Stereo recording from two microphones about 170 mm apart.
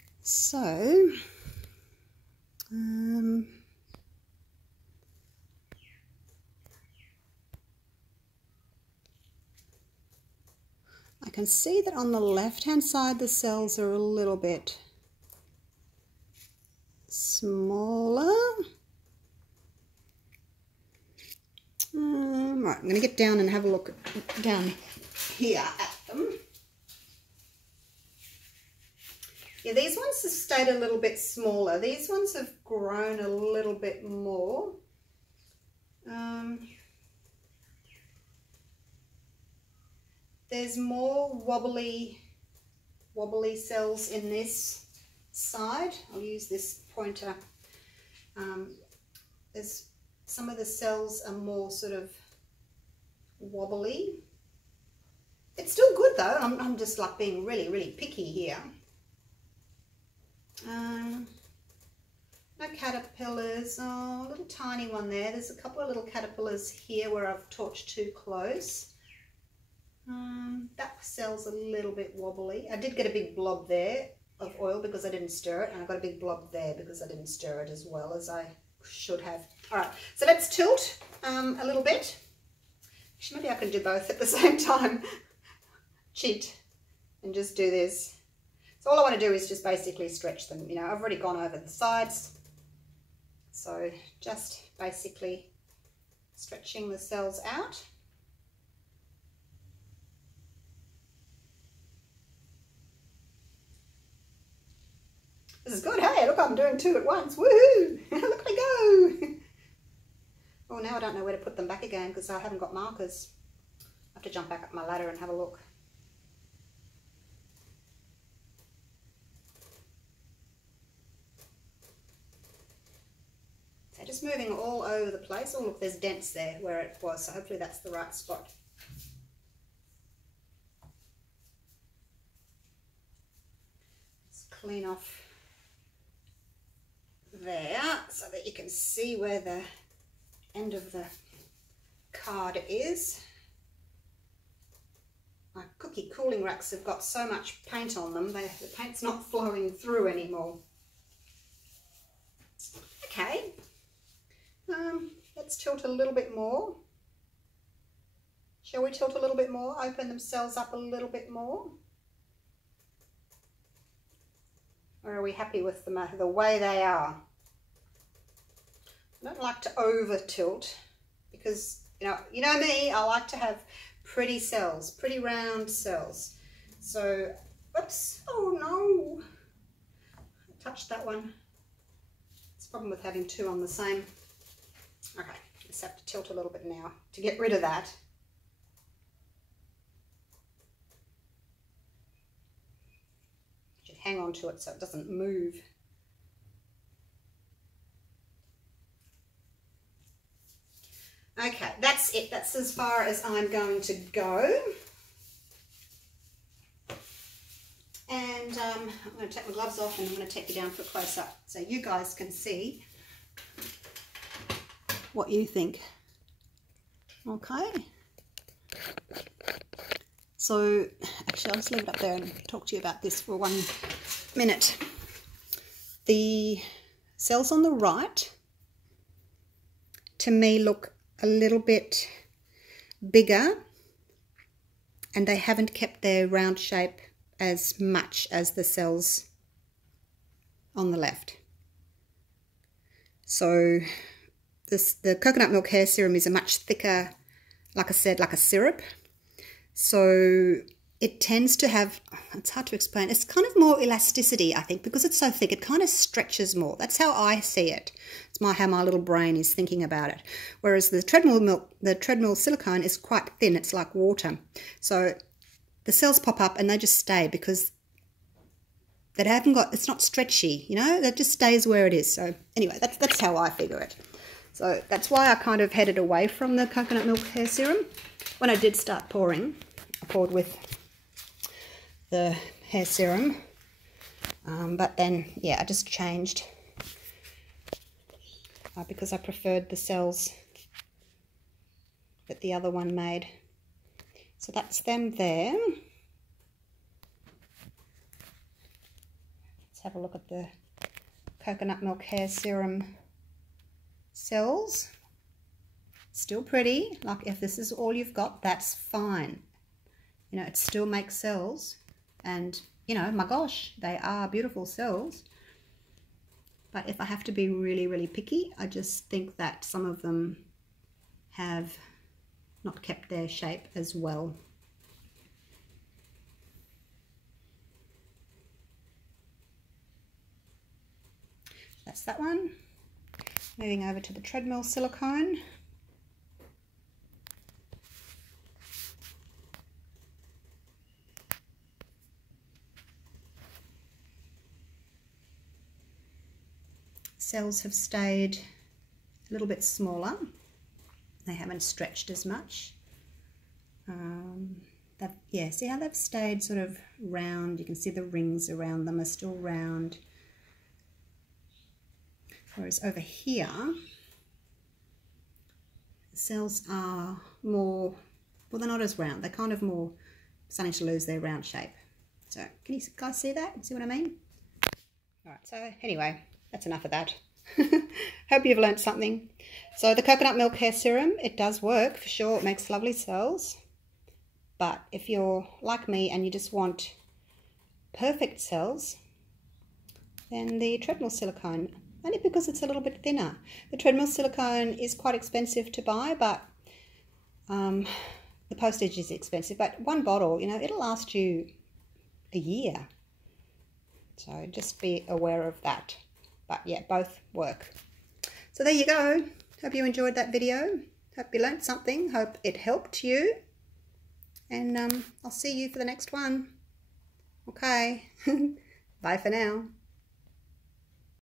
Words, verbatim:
So, um, I can see that on the left hand side the cells are a little bit smaller. Um, right, I'm going to get down and have a look down here at them. Yeah, these ones have stayed a little bit smaller. These ones have grown a little bit more. Um, there's more wobbly, wobbly cells in this side. I'll use this pointer. Um, there's some of the cells are more sort of wobbly. It's still good though. I'm, I'm just like being really, really picky here. Um, no caterpillars. Oh, a little tiny one there. There's a couple of little caterpillars here where I've torched too close. Um, that cell's a little bit wobbly. I did get a big blob there of oil because I didn't stir it, and I got a big blob there because I didn't stir it as well as I should have. All right, so let's tilt um, a little bit. Actually, maybe I can do both at the same time. Cheat and just do this. So all I want to do is just basically stretch them. You know, I've already gone over the sides. So just basically stretching the cells out. This is good, hey, look, I'm doing two at once, woohoo, look at me go. Oh, now I don't know where to put them back again because I haven't got markers. I have to jump back up my ladder and have a look. So just moving all over the place. Oh, look, there's dents there where it was, so hopefully that's the right spot. Let's clean off there so that you can see where the end of the card is. My cookie cooling racks have got so much paint on them, they, the paint's not flowing through anymore. Okay, um, let's tilt a little bit more. Shall we tilt a little bit more? Open themselves up a little bit more? Or are we happy with them the way they are? I don't like to over tilt because, you know, you know me, I like to have pretty cells, pretty round cells. So, whoops, oh no, I touched that one. It's a problem with having two on the same. Okay, just have to tilt a little bit now to get rid of that. Hang on to it so it doesn't move. Okay, that's it. That's as far as I'm going to go. And um, I'm going to take my gloves off and I'm going to take you down for a close-up so you guys can see what you think Okay. So actually I'll just leave it up there and talk to you about this for one minute. The cells on the right to me look a little bit bigger, and they haven't kept their round shape as much as the cells on the left. So this, the coconut milk hair serum is a much thicker, like I said, like a syrup. So it tends to have, it's hard to explain, it's kind of more elasticity, I think, because it's so thick, it kind of stretches more. That's how I see it. It's my, how my little brain is thinking about it. Whereas the treadmill milk, the treadmill silicone is quite thin, it's like water. So the cells pop up and they just stay because they haven't got, it's not stretchy, you know, that just stays where it is. So anyway, that's, that's how I figure it. So that's why I kind of headed away from the coconut milk hair serum. When I did start pouring, I poured with the hair serum, um, but then, yeah, I just changed uh, because I preferred the cells that the other one made. So that's them there. Let's have a look at the coconut milk hair serum cells. Still pretty. Like, if this is all you've got, that's fine. You know, it still makes cells, and you know, my gosh, they are beautiful cells. But if I have to be really, really picky, I just think that some of them have not kept their shape as well. That's that one. Moving over to the treadmill silicone. Cells have stayed a little bit smaller. They haven't stretched as much. Um, yeah, see how they've stayed sort of round? You can see the rings around them are still round. Whereas over here, the cells are more, well, they're not as round. They're kind of more starting to lose their round shape. So can you guys see that? See what I mean? All right, so anyway, that's enough of that. Hope you've learned something. So the coconut milk hair serum, it does work for sure. It makes lovely cells. But if you're like me and you just want perfect cells, then the treadmill silicone, only because it's a little bit thinner. The treadmill silicone is quite expensive to buy, but um, the postage is expensive. But one bottle, you know, it'll last you a year. So just be aware of that. But yeah, both work. So there you go. Hope you enjoyed that video. Hope you learned something. Hope it helped you. And um, I'll see you for the next one. Okay. Bye for now.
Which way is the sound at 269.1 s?
50° right (ahead or behind).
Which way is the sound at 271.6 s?
60° right (ahead or behind).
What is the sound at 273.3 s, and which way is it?
Speech, centre (ahead or behind).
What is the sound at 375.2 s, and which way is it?
Speech, 5° left (ahead or behind).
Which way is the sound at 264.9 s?
60° right (ahead or behind).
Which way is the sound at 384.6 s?
Centre (ahead or behind).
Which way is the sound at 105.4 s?
Centre (ahead or behind).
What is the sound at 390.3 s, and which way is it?
Speech, 5° left (ahead or behind).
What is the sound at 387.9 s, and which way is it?
Speech, centre (ahead or behind).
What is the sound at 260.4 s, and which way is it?
Speech, 60° right (ahead or behind).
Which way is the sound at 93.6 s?
Centre (ahead or behind).